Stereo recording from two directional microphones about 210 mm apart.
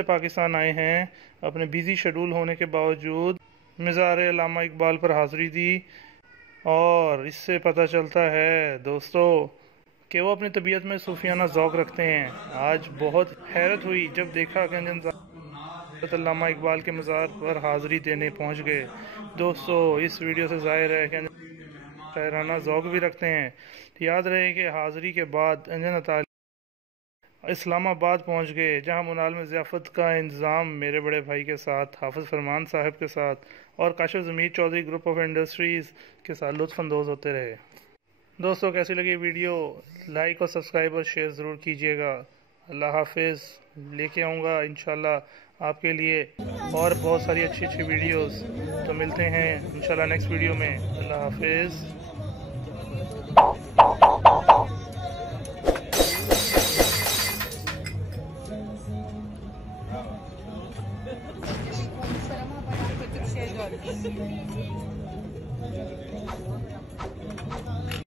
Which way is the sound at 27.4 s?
30° right (ahead or behind).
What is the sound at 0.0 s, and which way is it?
Speech, 30° right (ahead or behind).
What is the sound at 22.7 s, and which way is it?
A man's voice, 30° right (ahead or behind).